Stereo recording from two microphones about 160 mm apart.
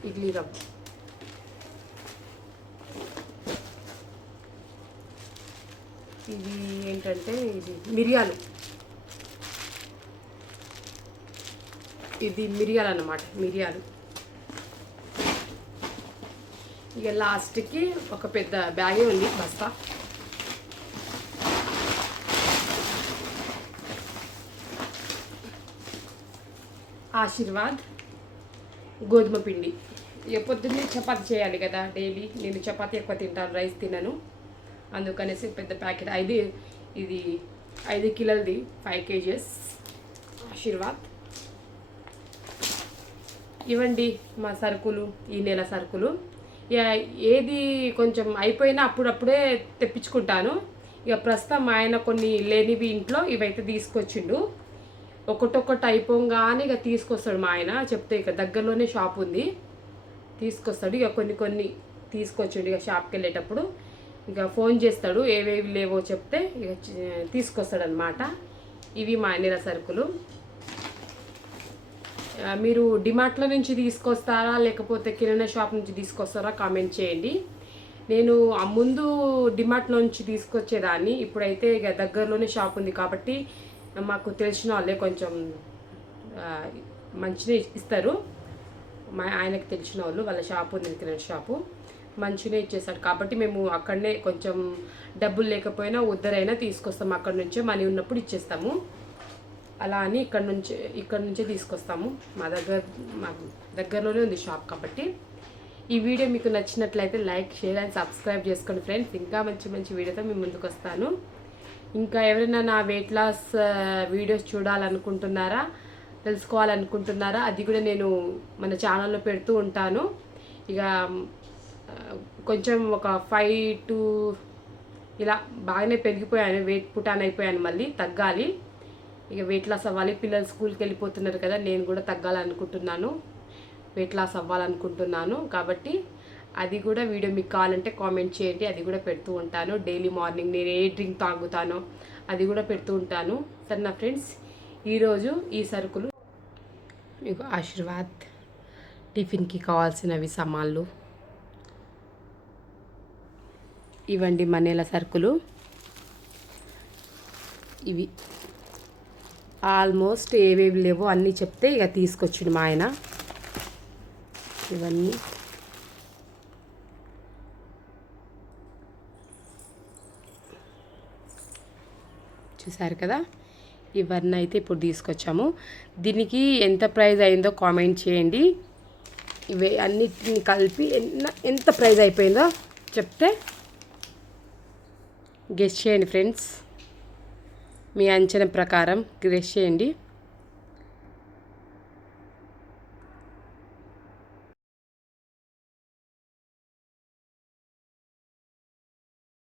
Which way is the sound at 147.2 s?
Centre (ahead or behind).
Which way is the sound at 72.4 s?
10° right (ahead or behind).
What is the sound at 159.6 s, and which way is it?
A woman's voice, 15° right (ahead or behind).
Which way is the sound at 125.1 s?
5° right (ahead or behind).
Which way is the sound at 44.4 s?
15° right (ahead or behind).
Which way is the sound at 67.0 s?
10° right (ahead or behind).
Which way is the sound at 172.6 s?
Centre (ahead or behind).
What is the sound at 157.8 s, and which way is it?
Speech, 25° right (ahead or behind).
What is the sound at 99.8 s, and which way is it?
A woman's voice, 10° right (ahead or behind).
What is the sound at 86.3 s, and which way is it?
Speech, 10° right (ahead or behind).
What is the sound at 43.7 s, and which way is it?
A woman's voice, 10° right (ahead or behind).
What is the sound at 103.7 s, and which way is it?
A woman's voice, centre (ahead or behind).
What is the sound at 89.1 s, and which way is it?
A woman's voice, 10° right (ahead or behind).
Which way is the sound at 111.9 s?
10° right (ahead or behind).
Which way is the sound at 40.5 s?
10° right (ahead or behind).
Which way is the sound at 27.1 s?
15° right (ahead or behind).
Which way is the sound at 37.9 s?
10° right (ahead or behind).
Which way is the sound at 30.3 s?
5° right (ahead or behind).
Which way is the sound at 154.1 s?
10° right (ahead or behind).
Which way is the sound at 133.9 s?
5° right (ahead or behind).